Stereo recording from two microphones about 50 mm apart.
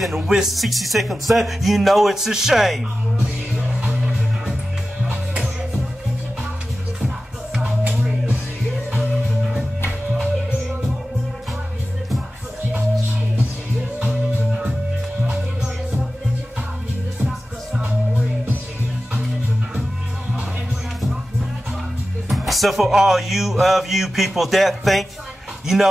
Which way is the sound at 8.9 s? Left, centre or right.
Centre.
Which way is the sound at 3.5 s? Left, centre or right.
Right.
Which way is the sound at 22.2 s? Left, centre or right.
Centre.